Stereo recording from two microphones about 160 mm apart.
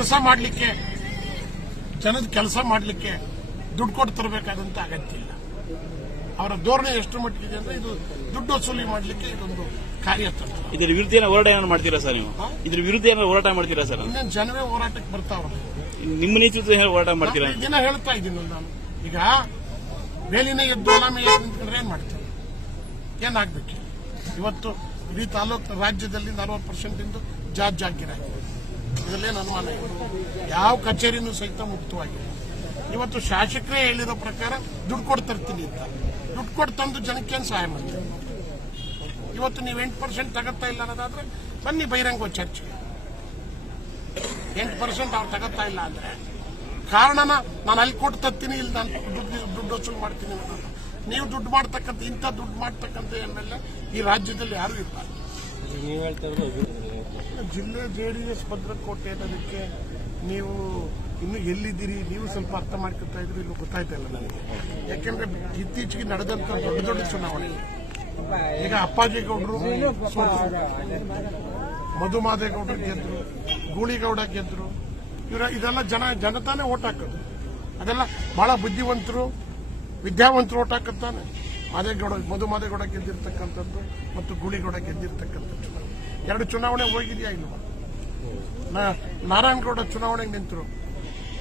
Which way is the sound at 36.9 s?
Centre (ahead or behind).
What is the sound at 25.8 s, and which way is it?
Speech, centre (ahead or behind).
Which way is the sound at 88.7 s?
15° right (ahead or behind).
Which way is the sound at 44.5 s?
Centre (ahead or behind).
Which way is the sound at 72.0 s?
15° right (ahead or behind).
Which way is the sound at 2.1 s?
5° right (ahead or behind).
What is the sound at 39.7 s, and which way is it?
Speech, centre (ahead or behind).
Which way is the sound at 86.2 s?
15° right (ahead or behind).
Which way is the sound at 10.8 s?
55° right (ahead or behind).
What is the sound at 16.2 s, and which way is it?
Speech, 60° right (ahead or behind).